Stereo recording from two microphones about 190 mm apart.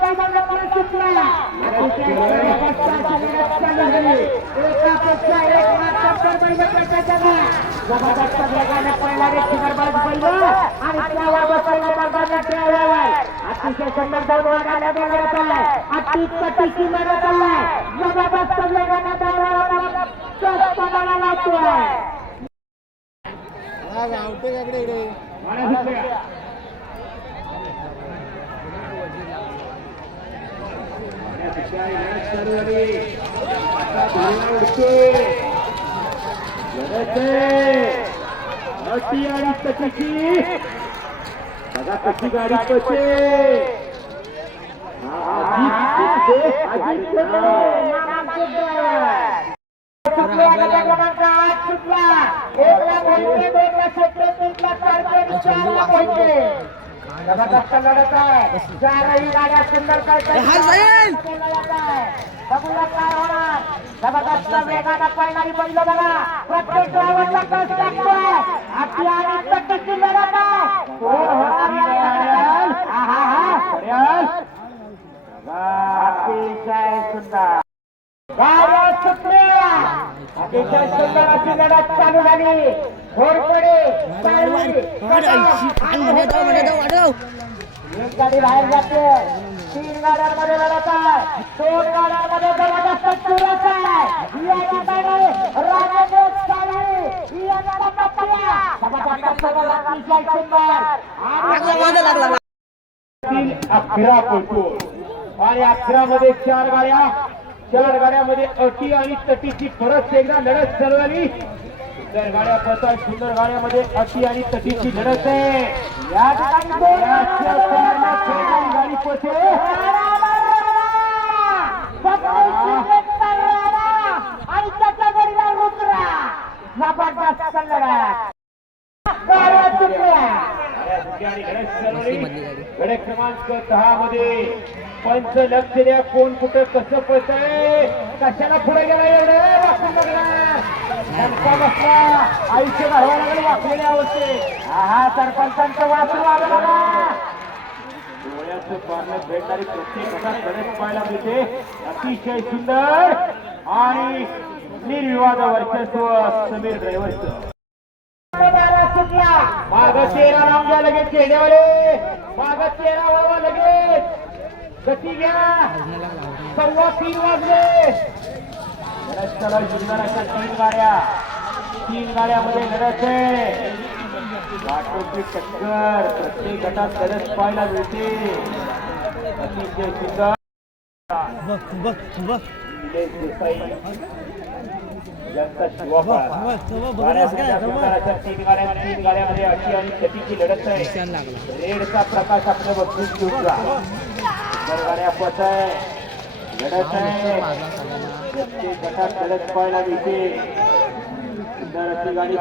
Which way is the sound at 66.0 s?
10° right (ahead or behind).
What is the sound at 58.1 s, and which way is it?
Speech, 50° left (ahead or behind).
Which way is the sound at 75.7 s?
10° right (ahead or behind).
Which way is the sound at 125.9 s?
5° right (ahead or behind).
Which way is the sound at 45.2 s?
10° left (ahead or behind).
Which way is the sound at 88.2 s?
40° left (ahead or behind).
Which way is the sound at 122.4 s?
5° right (ahead or behind).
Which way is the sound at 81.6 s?
45° left (ahead or behind).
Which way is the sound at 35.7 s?
25° right (ahead or behind).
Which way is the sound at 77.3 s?
5° right (ahead or behind).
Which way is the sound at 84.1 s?
40° right (ahead or behind).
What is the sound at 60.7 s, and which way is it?
Speech, 55° right (ahead or behind).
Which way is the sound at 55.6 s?
20° right (ahead or behind).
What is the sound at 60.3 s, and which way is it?
Speech, 40° right (ahead or behind).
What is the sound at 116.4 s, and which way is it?
Speech, 15° right (ahead or behind).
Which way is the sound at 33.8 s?
25° right (ahead or behind).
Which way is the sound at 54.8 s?
25° right (ahead or behind).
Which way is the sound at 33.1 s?
30° right (ahead or behind).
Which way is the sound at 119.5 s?
10° right (ahead or behind).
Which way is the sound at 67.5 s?
15° right (ahead or behind).